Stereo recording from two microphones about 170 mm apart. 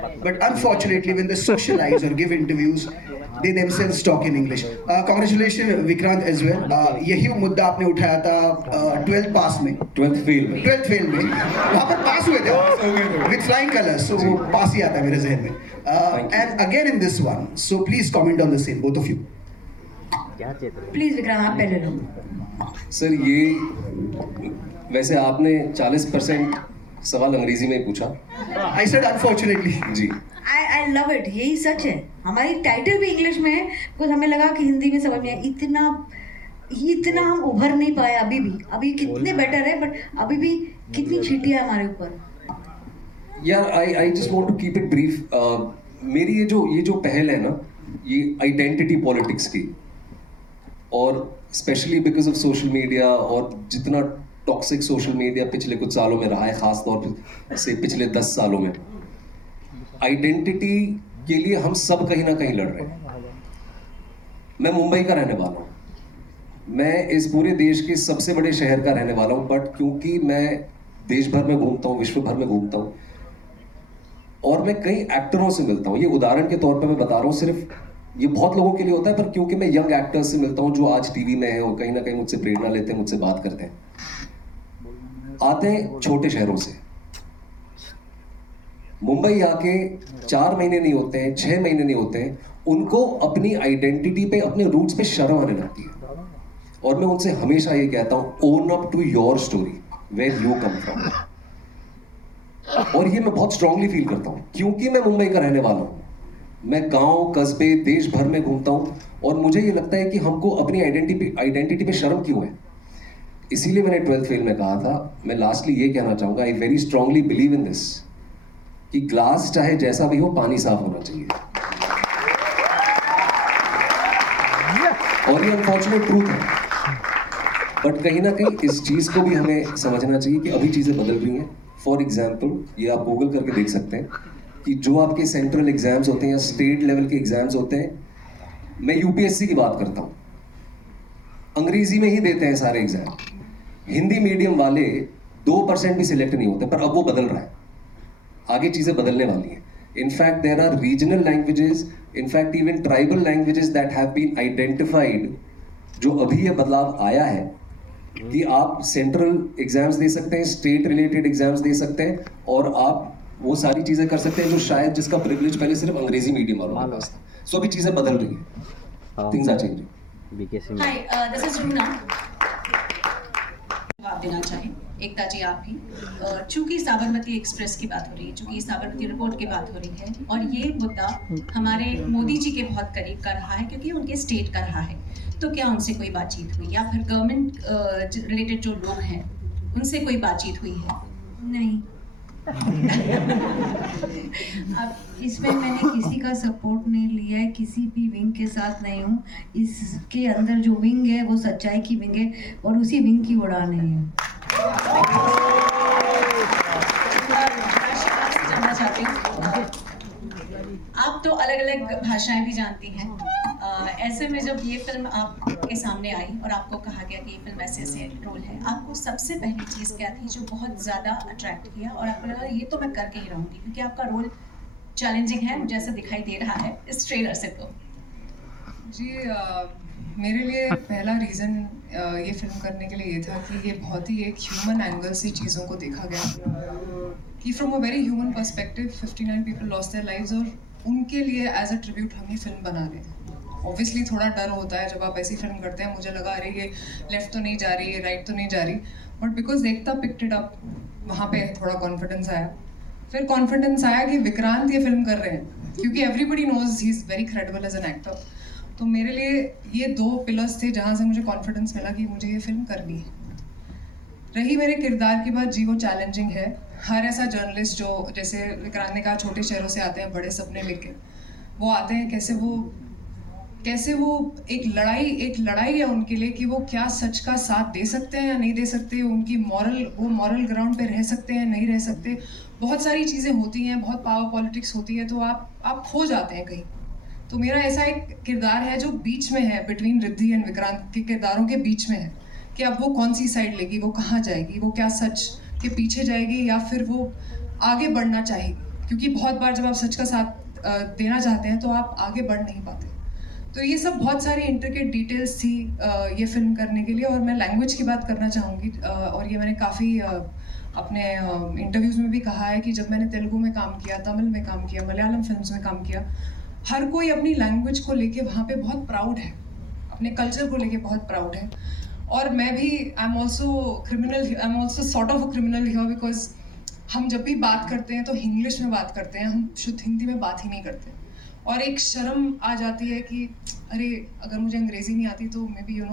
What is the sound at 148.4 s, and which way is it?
Speech, 60° right (ahead or behind).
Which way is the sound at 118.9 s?
60° right (ahead or behind).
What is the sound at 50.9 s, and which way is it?
Speech, 55° right (ahead or behind).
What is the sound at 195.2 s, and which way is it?
A woman's voice, 60° right (ahead or behind).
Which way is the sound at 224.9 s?
60° right (ahead or behind).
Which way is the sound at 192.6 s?
60° right (ahead or behind).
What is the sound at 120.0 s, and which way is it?
Speech, 60° right (ahead or behind).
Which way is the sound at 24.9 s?
55° right (ahead or behind).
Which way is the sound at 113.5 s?
60° right (ahead or behind).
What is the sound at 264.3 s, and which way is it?
A woman's voice, 60° right (ahead or behind).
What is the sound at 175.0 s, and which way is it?
A woman's voice, 60° right (ahead or behind).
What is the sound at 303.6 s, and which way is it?
A woman's voice, 60° right (ahead or behind).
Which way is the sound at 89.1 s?
60° right (ahead or behind).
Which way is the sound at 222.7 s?
65° right (ahead or behind).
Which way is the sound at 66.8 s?
60° right (ahead or behind).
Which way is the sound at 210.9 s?
65° right (ahead or behind).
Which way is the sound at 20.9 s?
60° right (ahead or behind).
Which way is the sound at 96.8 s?
60° right (ahead or behind).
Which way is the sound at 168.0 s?
55° right (ahead or behind).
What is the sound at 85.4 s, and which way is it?
A man's voice, 60° right (ahead or behind).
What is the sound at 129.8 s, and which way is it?
Speech, 60° right (ahead or behind).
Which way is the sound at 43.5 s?
60° right (ahead or behind).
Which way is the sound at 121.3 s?
40° right (ahead or behind).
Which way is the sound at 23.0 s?
60° right (ahead or behind).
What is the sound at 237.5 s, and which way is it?
A woman's voice, 60° right (ahead or behind).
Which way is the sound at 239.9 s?
60° right (ahead or behind).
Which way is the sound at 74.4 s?
60° right (ahead or behind).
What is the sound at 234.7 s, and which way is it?
A woman's voice, 60° right (ahead or behind).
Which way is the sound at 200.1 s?
60° right (ahead or behind).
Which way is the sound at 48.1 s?
55° right (ahead or behind).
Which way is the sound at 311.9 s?
60° right (ahead or behind).